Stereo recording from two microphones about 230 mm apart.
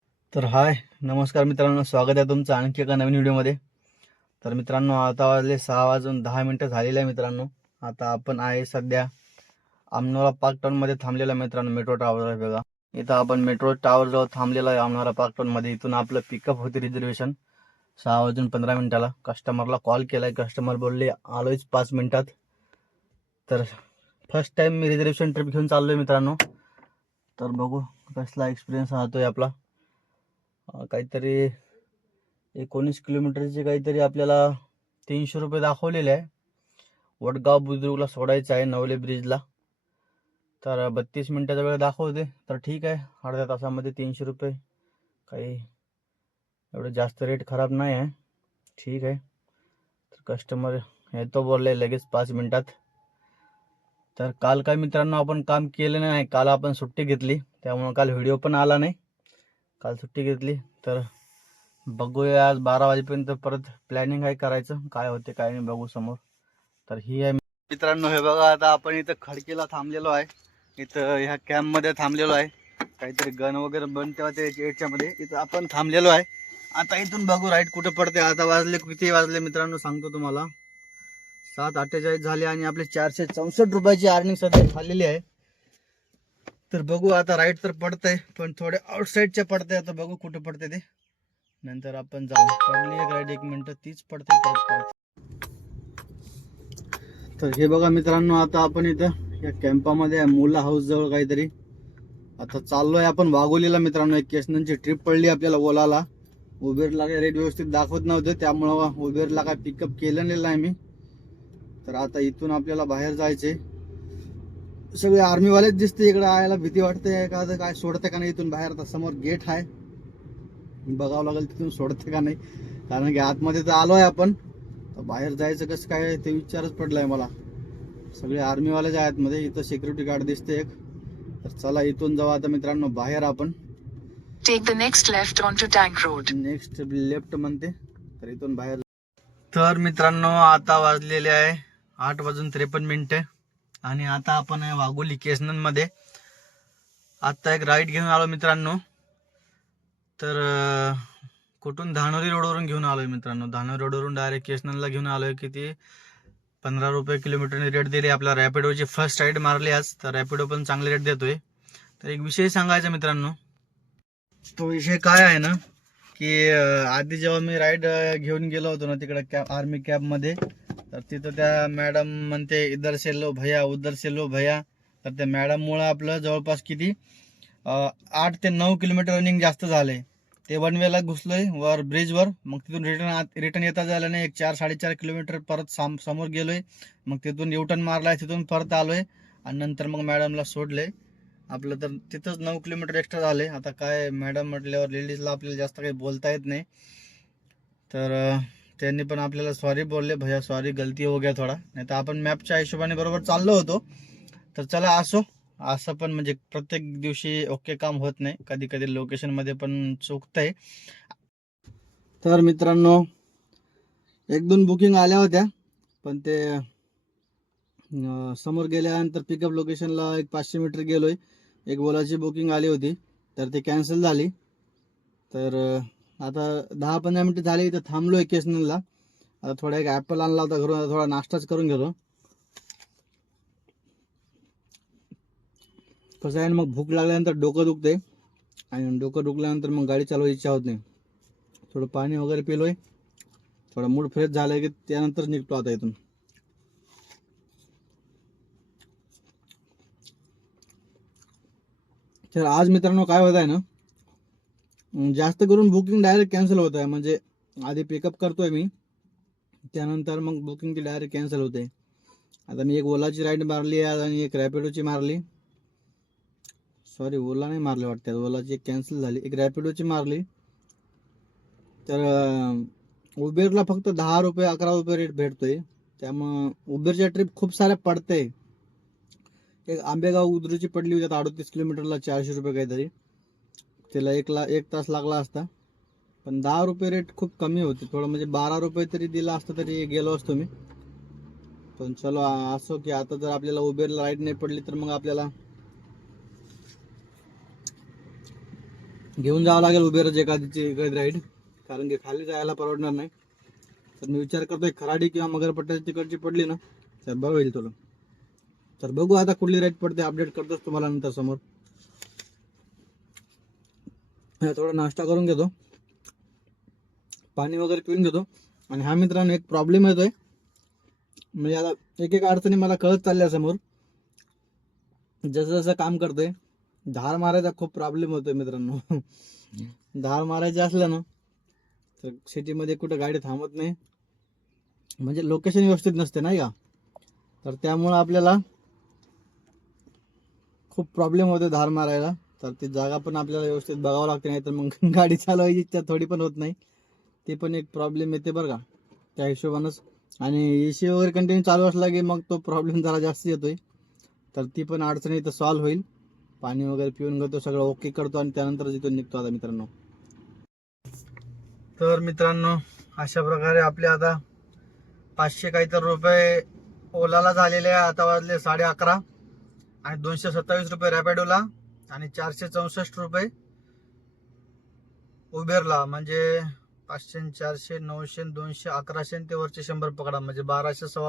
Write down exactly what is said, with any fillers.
तर हाय नमस्कार मित्रांनो, स्वागत आहे तुमचं आणखी एका नवीन व्हिडिओमध्ये। तर मित्रांनो, आता वाजले सहा वाजून दहा मिनटं झालेले आहे मित्रांनो। आता आपण आहे सध्या आमनोरा पार्क टाउनमध्ये थांबलेला मित्रांनो, मेट्रो टावर बघा। इथं आपण मेट्रो टावर जवळ थांबलेला आहे आमनोरा पार्क टाउनमध्ये। इथून आपलं पिकअप होते रिझर्वेशन सहा वाजून पंधरा मिनिटाला। कस्टमरला कॉल केलाय, कस्टमर बोलले आलोच पाच मिनिटात। तर फर्स्ट टाइम मी रिझर्वेशन ट्रिप घेऊन चाललोय मित्रांनो। तर बघू कसला एक्सपिरियन्स राहतोय आपला। काहीतरी एकोणीस किलोमीटरचे काहीतरी आपल्याला तीनशे रुपये दाखवलेले आहे। वडगाव बुद्रुकला सोडायचं आहे नवले ब्रिजला। तर बत्तीस मिनिटाचा वेळ दाखवते, तर ठीक आहे, अर्ध्या तासामध्ये तीनशे रुपये काही एवढं जास्त रेट खराब नाही आहे, ठीक आहे। तर कस्टमर येतो बोलले लगेच पाच मिनिटात। तर काल काय मित्रांनो आपण काम केलं नाही, काल आपण सुट्टी घेतली, त्यामुळे काल व्हिडिओ पण आला नाही, काल सुट्टी घेतली। तर बघूया आज बारा वाजेपर्यंत परत प्लॅनिंग आहे करायचं, काय होते काय नाही बघू समोर। तर ही आहे मित्रांनो, हे बघा आता आपण इथं खडकीला थांबलेलो आहे, इथं ह्या कॅम्प मध्ये थांबलेलो आहे। काहीतरी गन वगैरे बंद तेव्हा याच्यामध्ये इथं आपण थांबलेलो आहे। आता इथून बघू राईट कुठे पडते। आता वाजले किती वाजले मित्रांनो सांगतो तुम्हाला, सात अठ्ठेचाळीस झाले आणि आपले चारशे चौसष्ट रुपयाची अर्निंग सध्या झालेली आहे। तर बघू आता राईट तर पडतंय, पण थोडे आउटसाइडचे पडतंय, आता बघू कुठे पडते ते, नंतर आपण जाऊ। पडली एक राईट एक मिनिट तीच पडते परत। तर हे बघा मित्रांनो, आता आपण इथं या कॅम्पामध्ये मुला हाऊस जवळ काहीतरी आता चाललोय आपण वाघोलीला मित्रांनो। एक केसनची ट्रिप पडली आपल्याला ओलाला। उबेरला काही रेट व्यवस्थित दाखवत नव्हते, त्यामुळं उबेरला काय पिकअप केलं नाही मी। तर आता इथून आपल्याला बाहेर जायचे, सगळे आर्मीवालेच दिसते इकडे, आयला भीती वाटते का काय सोडते का नाही इथून बाहेर। आता समोर गेट आहे, बघावं लागेल तिथून सोडते का नाही, कारण की आतमध्ये तर आलोय आपण, तर बाहेर जायचं कसं काय ते विचारच पडलाय मला। सगळे आर्मीवालेच आहेत मध्ये, इथं सिक्युरिटी गार्ड दिसते एक। तर चला इथून जाऊ आता मित्रांनो बाहेर आपण। Take the next left on to tank road, next left म्हणते। तर इथून बाहेर। तर मित्रांनो आता वाजलेले आहे आठ वाजून त्रेपन्न मिनिटे आणि आता आपण आहे वाघोली केसनन मध्ये। आता एक राईड घेऊन आलो मित्रांनो। तर कुठून धानोरी रोडवरून घेऊन आलोय मित्रांनो, धानोरी रोडवरून डायरेक्ट केसननला घेऊन आलोय। किती पंधरा रुपये किलोमीटरने रेट दिले आपल्या। रॅपिडोची फर्स्ट राईड मारली आज, तर रॅपिडो पण चांगले रेट देतोय। तर एक विषय सांगायचा मित्रांनो, तो विषय काय आहे ना की आधी जेव्हा मी राईड घेऊन गेलो होतो ना तिकडे कॅब आर्मी कॅब मध्ये, तर तिथं त्या मॅडम म्हणते इधर से लो भैया उधर से लो भैया। तर त्या मॅडम मुळे आपलं जवळपास किती आठ ते नऊ किलोमीटर रनिंग जास्त झाले। ते वन वेला घुसलोय वर ब्रिजवर, मग तिथून रिटर्न रिटर्न येता झालं नाही, एक चार साडेचार किलोमीटर परत समोर गेलोय, मग तिथून युटर्न मारलाय, तिथून परत आलोय आणि नंतर मग मॅडमला सोडले आपलं। तर तिथंच नऊ किलोमीटर एक्स्ट्रा झाले। आता काय मॅडम म्हटल्यावर लेडीजला आपल्याला जास्त काही बोलता येत नाही, तर त्यांनी पण आपल्याला सॉरी बोलले, भैया सॉरी गलती हो गया थोडा, नाही तर आपण मॅपच्या हिशोबाने बरोबर चाललो होतो. तर चला असो, असं पण म्हणजे प्रत्येक दिवशी ओके काम होत नाही, कधी कधी लोकेशनमध्ये पण चुकतंय. तर मित्रांनो एक दोन बुकिंग आल्या होत्या, पण ते समोर गेल्यानंतर पिकअप लोकेशनला एक पाचशे मीटर गेलोय, एक ओलाची बुकिंग आली होती तर ती कॅन्सल झाली. तर आता दहा पंधरा मिनटं झाली इथं थांबलोय केसनलला. आता थोडा एक ॲपल आणला होता घरून, थोडा नाश्ताच करून गेलो. कसं आहे मग भूक लागल्यानंतर डोकं दुखते आणि डोकं दुखल्यानंतर मग गाडी चालवायची इच्छा होत नाही. थोडं पाणी वगैरे पिलोय, थोडा मूड फ्रेश झालाय की त्यानंतर निघतो आता इथून. तर आज मित्रांनो काय होत आहे ना, जास्त करून बुकिंग डायरेक्ट कॅन्सल होत आहे. म्हणजे आधी पिकअप करतोय मी, त्यानंतर मग बुकिंग ती डायरेक्ट कॅन्सल होते. आता मी एक ओलाची राईड मारली आज आणि एक रॅपिडोची मारली. सॉरी ओला नाही मारले वाटतं, ओलाची एक कॅन्सल झाली, एक रॅपिडोची मारली. तर उबेरला फक्त दहा रुपये अकरा रुपये रेट भेटतोय, त्यामुळं उबेरच्या ट्रिप खूप साऱ्या पडते. एक आंबेगाव उद्रूची पडली होती अडतीस किलोमीटरला चारशे रुपये काहीतरी, त्याला एक ला एक तास लागला असता. पण दहा रुपये रेट खूप कमी होते, थोडं म्हणजे बारा रुपये तरी दिला असतं तरी गेलो असतो मी. पण चलो असो की आता जर आपल्याला उबेरला राईड नाही पडली तर मग आपल्याला घेऊन जावं लागेल उबेरच एखादीची एखादी राईड, कारण की खाली जायला परवडणार नाही. तर मी विचार करतोय खराडी किंवा मगरपट्ट्याची तिकडची पडली ना तर बरं होईल थोडं. तर बघू आता कुठली राईड पडते, अपडेट करतोच तुम्हाला नंतर समोर. थोडा नाश्ता करून घेतो, पाणी वगैरे पिऊन घेतो. आणि हा मित्रांनो एक प्रॉब्लेम येतोय, म्हणजे आता एक एक अडचणी मला कळत चालल्या समोर जसं जसं काम करतोय. धार मारायचा खूप प्रॉब्लेम होतोय मित्रांनो. धार मारायचं असलं ना तर सिटीमध्ये कुठं गाडी थांबत नाही, म्हणजे लोकेशन व्यवस्थित नसते नाही का. तर त्यामुळं आपल्याला खूप प्रॉब्लेम होते धार मारायला. तर ती जागा पण आपल्याला व्यवस्थित बघावं लागते, नाही तर मग गाडी चालवायची इच्छा थोडी पण होत नाही. ते पण एक प्रॉब्लेम येते बरं का त्या हिशोबानंच. आणि ए सी वगैरे कंटिन्यू चालू असला की मग तो प्रॉब्लेम जरा जास्त येतोय. तर ती पण अडचण इथं सॉल्व्ह होईल. पाणी वगैरे पिऊन घेतो, सगळं ओके करतो आणि त्यानंतर तिथून निघतो आता मित्रांनो. तर मित्रांनो अशा प्रकारे आपले आता पाचशे काहीतरी रुपये ओलाला झालेले आहे. आता वाजले साडे अकरा आणि दोनशे सत्तावीस रुपये रॅपिडोला आणि चारशे चौसष्ट रुपये उबेरला. म्हणजे पाचशे चारशे नऊशे दोनशे अकराशे ते वरचे शंभर पकडा, म्हणजे बाराशे सव्वा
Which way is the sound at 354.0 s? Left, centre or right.
Centre.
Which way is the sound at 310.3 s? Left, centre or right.
Right.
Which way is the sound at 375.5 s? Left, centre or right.
Centre.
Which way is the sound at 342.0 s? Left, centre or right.
Right.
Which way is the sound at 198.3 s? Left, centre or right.
Centre.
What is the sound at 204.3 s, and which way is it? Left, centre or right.
Speech, centre.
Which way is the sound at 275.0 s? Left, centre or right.
Right.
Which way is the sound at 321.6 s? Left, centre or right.
Right.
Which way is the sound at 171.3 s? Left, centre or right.
Centre.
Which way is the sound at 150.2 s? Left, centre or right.
Centre.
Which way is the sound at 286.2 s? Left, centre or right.
Right.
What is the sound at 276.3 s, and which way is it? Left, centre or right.
Speech, right.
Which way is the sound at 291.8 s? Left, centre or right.
Right.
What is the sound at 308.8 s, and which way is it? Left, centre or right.
Speech, right.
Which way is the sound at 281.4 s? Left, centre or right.
Right.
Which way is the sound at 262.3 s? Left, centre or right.
Right.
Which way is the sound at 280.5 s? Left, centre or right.
Right.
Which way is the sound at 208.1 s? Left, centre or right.
Centre.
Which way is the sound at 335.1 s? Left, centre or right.
Centre.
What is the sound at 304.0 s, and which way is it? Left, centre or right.
Speech, right.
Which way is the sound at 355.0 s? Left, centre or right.
Centre.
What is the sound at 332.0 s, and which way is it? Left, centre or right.
Speech, right.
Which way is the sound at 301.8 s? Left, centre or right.
Right.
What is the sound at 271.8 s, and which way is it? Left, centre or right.
Speech, right.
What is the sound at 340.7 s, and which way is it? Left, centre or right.
Speech, centre.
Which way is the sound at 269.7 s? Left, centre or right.
Right.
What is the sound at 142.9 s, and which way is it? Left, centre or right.
Speech, centre.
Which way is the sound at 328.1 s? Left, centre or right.
Right.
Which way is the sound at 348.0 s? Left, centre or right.
Right.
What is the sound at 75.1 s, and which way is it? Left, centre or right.
Speech, left.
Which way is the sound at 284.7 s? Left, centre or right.
Right.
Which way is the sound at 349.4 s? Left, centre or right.
Centre.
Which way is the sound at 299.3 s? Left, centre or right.
Right.